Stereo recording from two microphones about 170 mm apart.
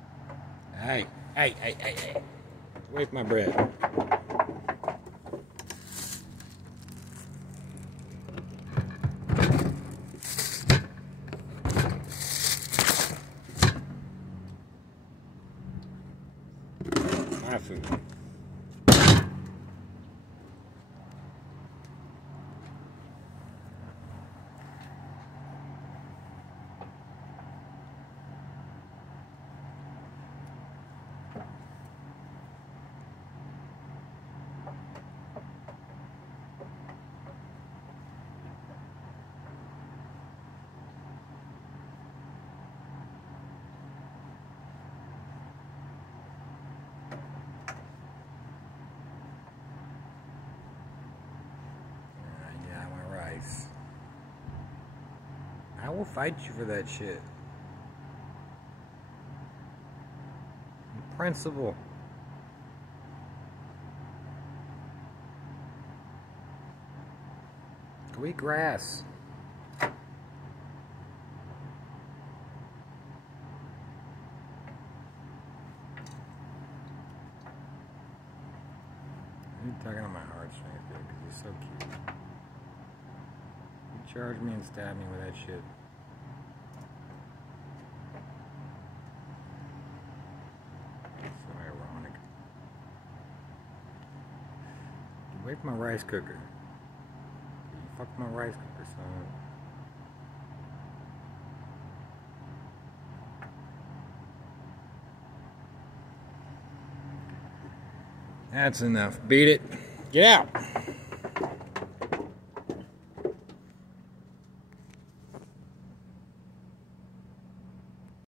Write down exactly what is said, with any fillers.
Hey, hey, hey, hey, hey. Away from my bread. My food. I will fight you for that shit. Principle. Go eat grass. You're tugging on my heartstrings, dude, because you're so cute. You charge me and stab me with that shit. So ironic. Get away from my rice cooker. You fucked my rice cooker, son. That's enough. Beat it. Get out.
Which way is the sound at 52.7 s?
15° right (ahead or behind).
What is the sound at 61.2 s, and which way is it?
Speech, 15° right (ahead or behind).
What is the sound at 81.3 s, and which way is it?
Speech, 10° right (ahead or behind).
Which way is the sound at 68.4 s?
5° right (ahead or behind).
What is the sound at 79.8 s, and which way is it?
Speech, 10° right (ahead or behind).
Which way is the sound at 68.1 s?
15° right (ahead or behind).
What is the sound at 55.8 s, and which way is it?
Speech, 15° right (ahead or behind).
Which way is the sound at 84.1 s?
10° right (ahead or behind).